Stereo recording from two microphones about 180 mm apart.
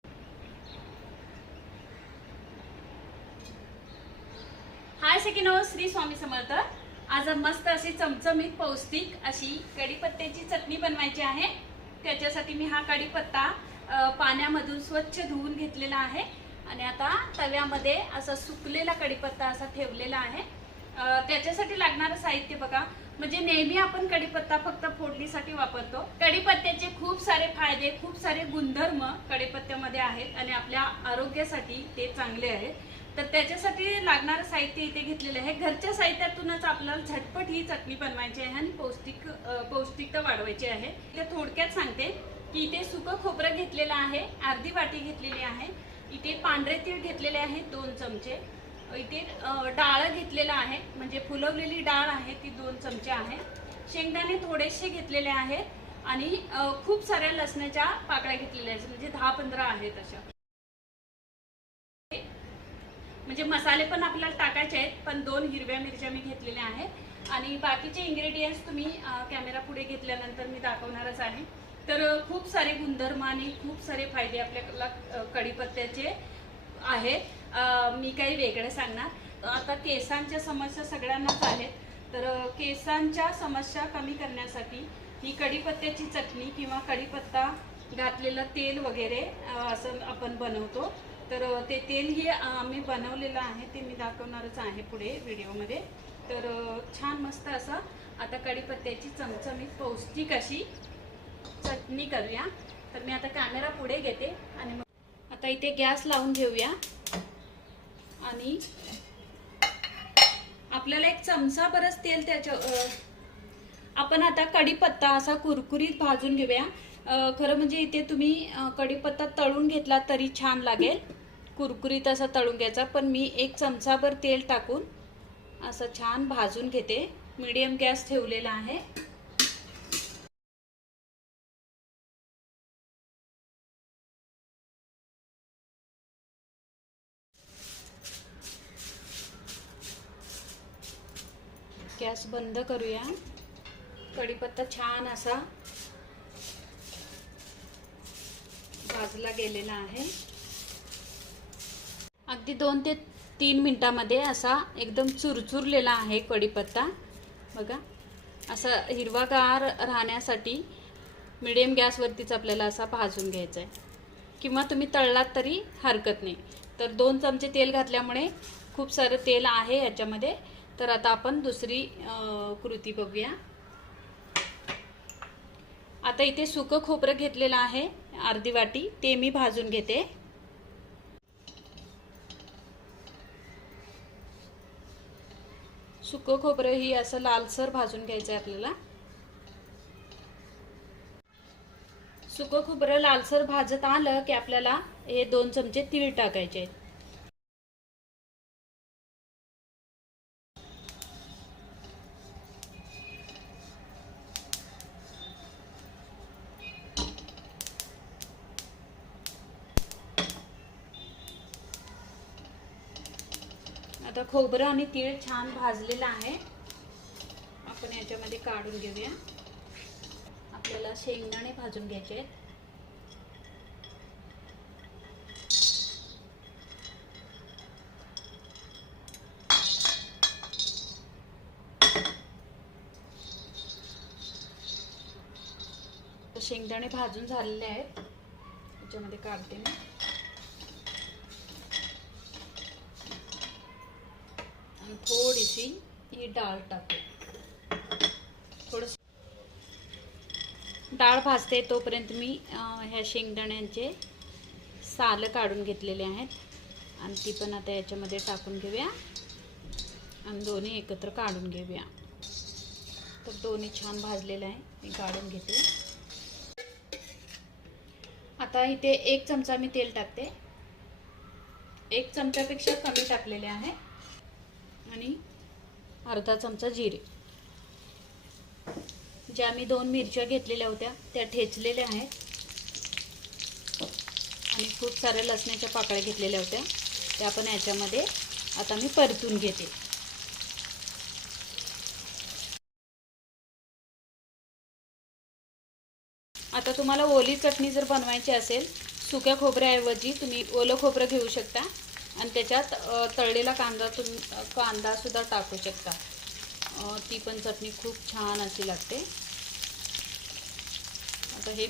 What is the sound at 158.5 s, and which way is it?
A woman's voice, 25° left (ahead or behind).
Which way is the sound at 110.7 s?
55° left (ahead or behind).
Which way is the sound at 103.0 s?
15° right (ahead or behind).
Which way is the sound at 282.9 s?
20° left (ahead or behind).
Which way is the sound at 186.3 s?
30° left (ahead or behind).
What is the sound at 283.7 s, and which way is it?
Frying, centre (ahead or behind).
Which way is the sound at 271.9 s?
40° left (ahead or behind).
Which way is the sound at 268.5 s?
40° left (ahead or behind).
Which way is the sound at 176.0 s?
35° left (ahead or behind).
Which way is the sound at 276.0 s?
30° left (ahead or behind).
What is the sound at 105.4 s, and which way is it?
A woman's voice, 40° left (ahead or behind).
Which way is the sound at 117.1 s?
45° left (ahead or behind).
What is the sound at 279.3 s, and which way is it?
A woman's voice, 35° left (ahead or behind).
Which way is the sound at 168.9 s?
30° left (ahead or behind).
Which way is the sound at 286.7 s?
Centre (ahead or behind).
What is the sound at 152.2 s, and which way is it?
A woman's voice, 25° left (ahead or behind).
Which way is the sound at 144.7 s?
40° left (ahead or behind).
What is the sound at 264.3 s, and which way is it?
A woman's voice, 40° left (ahead or behind).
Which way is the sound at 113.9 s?
45° left (ahead or behind).